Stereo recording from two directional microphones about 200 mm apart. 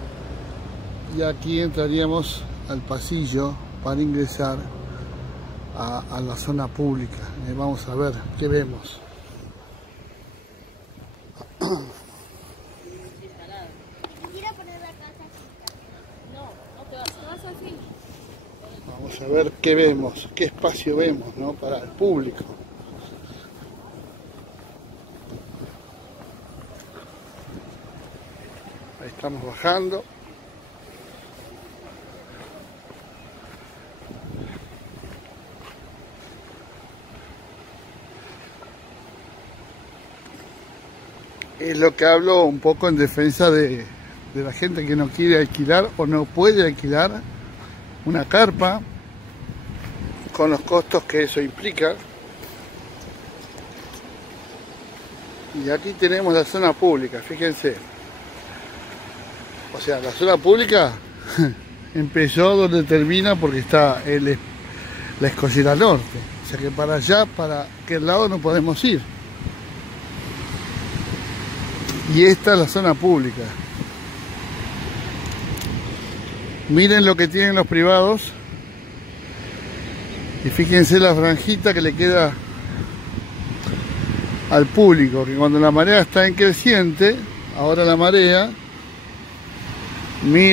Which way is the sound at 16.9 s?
25° left (ahead or behind).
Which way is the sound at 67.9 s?
15° left (ahead or behind).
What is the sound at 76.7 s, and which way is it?
Speech, 20° left (ahead or behind).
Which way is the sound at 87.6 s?
25° left (ahead or behind).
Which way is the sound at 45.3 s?
10° left (ahead or behind).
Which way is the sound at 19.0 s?
40° right (ahead or behind).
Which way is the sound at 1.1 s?
30° right (ahead or behind).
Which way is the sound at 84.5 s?
15° left (ahead or behind).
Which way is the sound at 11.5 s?
20° right (ahead or behind).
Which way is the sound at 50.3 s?
15° left (ahead or behind).